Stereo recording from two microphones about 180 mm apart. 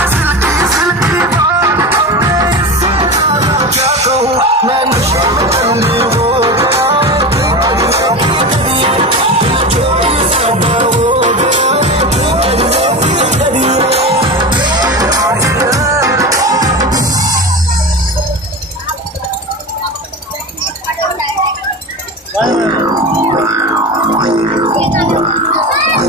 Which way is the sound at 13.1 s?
40° right (ahead or behind).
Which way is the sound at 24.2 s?
25° right (ahead or behind).